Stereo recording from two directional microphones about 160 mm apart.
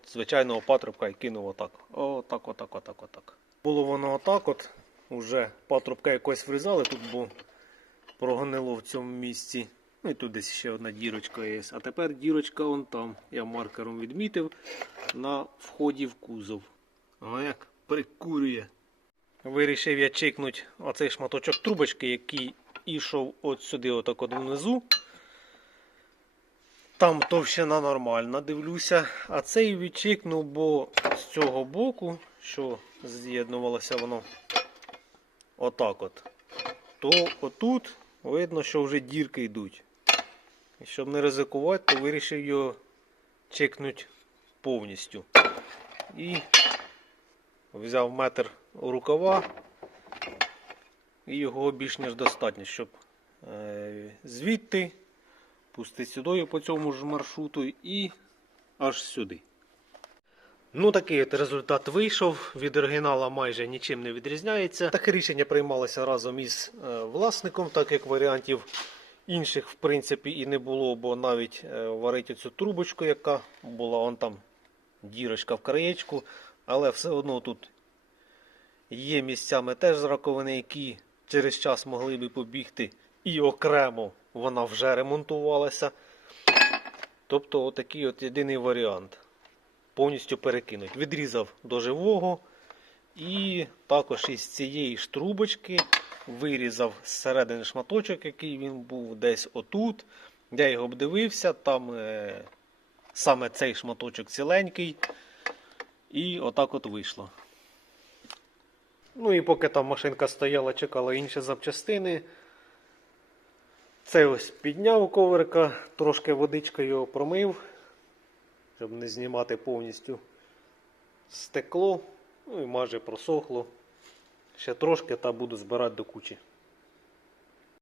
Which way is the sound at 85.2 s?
10° right (ahead or behind).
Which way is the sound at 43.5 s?
5° right (ahead or behind).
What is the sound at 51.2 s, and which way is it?
A man's voice, 5° right (ahead or behind).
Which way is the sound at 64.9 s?
20° right (ahead or behind).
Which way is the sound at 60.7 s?
Centre (ahead or behind).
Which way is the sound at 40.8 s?
10° right (ahead or behind).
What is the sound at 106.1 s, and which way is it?
Speech, 5° right (ahead or behind).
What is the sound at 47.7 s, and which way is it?
A man's voice, 5° right (ahead or behind).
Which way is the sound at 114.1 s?
10° left (ahead or behind).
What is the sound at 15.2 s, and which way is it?
Speech, centre (ahead or behind).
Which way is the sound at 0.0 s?
Centre (ahead or behind).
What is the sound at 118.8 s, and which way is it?
Speech, 20° left (ahead or behind).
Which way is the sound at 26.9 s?
5° right (ahead or behind).